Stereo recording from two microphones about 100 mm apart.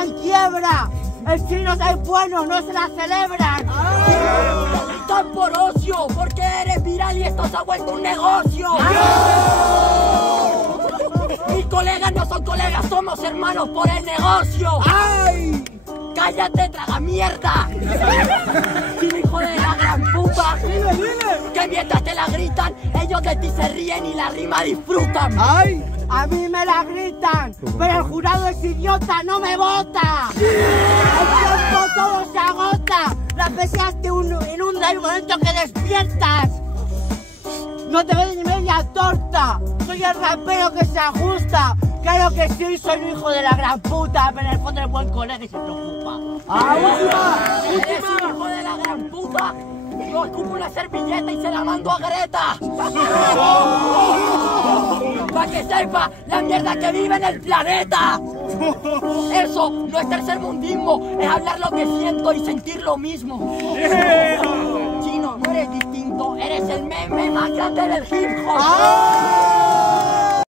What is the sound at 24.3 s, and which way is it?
Speech, centre (ahead or behind).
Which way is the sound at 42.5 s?
15° right (ahead or behind).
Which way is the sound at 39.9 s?
30° right (ahead or behind).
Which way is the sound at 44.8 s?
10° right (ahead or behind).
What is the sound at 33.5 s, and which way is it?
Music, 30° right (ahead or behind).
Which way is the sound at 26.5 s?
25° right (ahead or behind).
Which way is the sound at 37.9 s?
50° right (ahead or behind).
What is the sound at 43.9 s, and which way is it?
Music, 20° right (ahead or behind).